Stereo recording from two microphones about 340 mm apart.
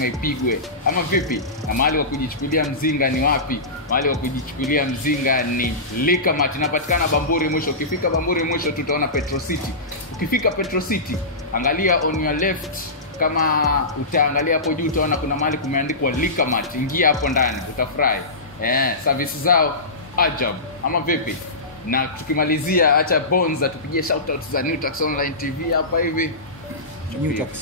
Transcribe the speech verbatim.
ipigwe ama vipi? Na mahali wa kujichukulia mzinga ni wapi? Mahali wa kujichukulia mzinga ni Liquormart. Inapatikana Bamburi mwisho. Ukifika Bamburi mwisho tutaona Petro City. Ukifika Petro City, angalia on your left, kama utaangalia hapo juu utaona kuna mahali kumeandikwa Liquormart. Ingia hapo ndani utafurahi. Eh, service zao ajabu ama vipi? Na tukimalizia acha Bonza tupigie shout out za New Tax Online T V hapa hivi. New Tax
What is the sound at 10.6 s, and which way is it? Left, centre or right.
Speech, left.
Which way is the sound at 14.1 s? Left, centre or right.
Left.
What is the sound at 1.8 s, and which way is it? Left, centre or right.
Speech, left.